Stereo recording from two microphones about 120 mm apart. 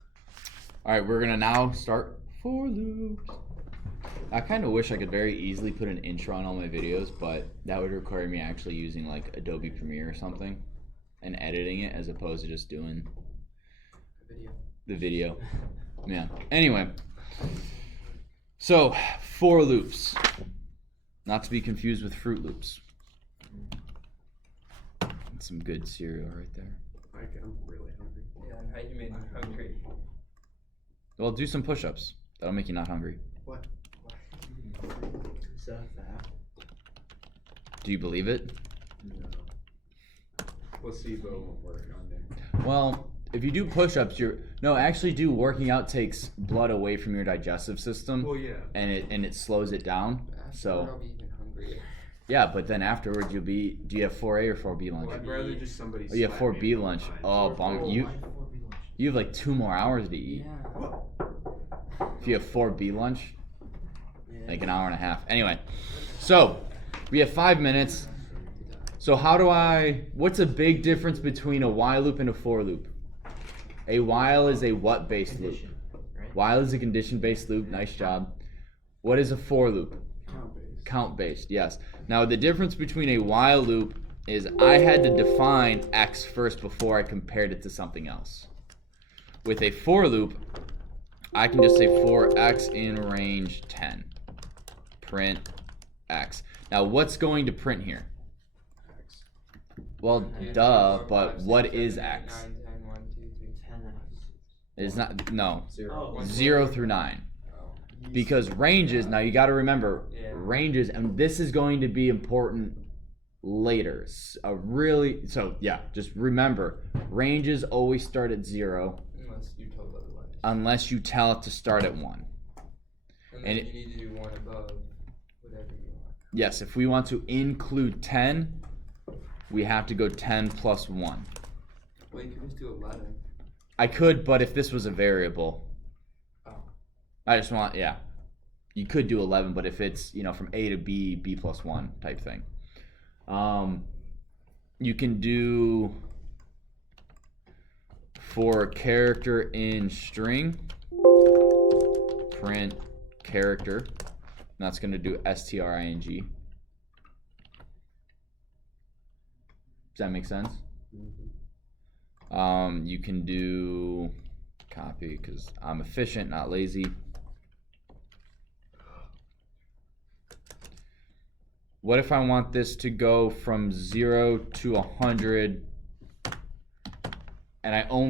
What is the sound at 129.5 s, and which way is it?
Speech, 25° right (ahead or behind).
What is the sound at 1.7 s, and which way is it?
Speech, 20° right (ahead or behind).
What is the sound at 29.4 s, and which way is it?
Speech, centre (ahead or behind).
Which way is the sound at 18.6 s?
25° right (ahead or behind).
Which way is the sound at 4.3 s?
25° right (ahead or behind).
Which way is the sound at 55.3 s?
Centre (ahead or behind).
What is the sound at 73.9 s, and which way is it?
Speech, 25° right (ahead or behind).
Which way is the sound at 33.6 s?
35° right (ahead or behind).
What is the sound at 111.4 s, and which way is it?
Speech, 25° right (ahead or behind).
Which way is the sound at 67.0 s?
25° right (ahead or behind).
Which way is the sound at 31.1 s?
25° right (ahead or behind).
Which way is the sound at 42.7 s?
25° right (ahead or behind).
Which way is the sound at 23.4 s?
35° right (ahead or behind).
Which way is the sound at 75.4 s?
Centre (ahead or behind).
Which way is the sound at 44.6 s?
25° right (ahead or behind).